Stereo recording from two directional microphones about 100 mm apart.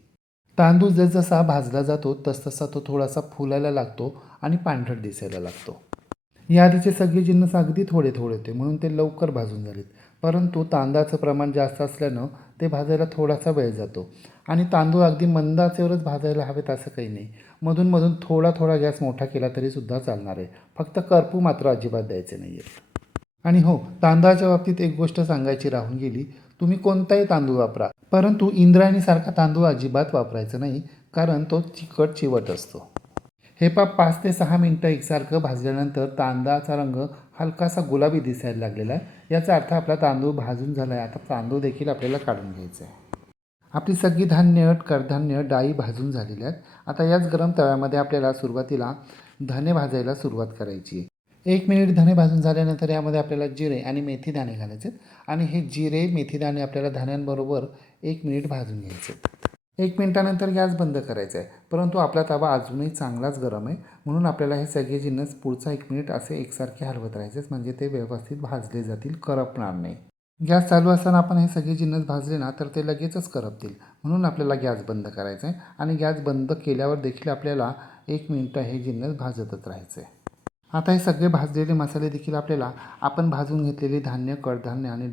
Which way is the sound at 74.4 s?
10° left (ahead or behind).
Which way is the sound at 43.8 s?
15° left (ahead or behind).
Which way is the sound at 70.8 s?
5° left (ahead or behind).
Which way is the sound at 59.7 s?
20° left (ahead or behind).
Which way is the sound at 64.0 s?
15° left (ahead or behind).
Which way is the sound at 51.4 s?
5° left (ahead or behind).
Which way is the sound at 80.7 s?
5° left (ahead or behind).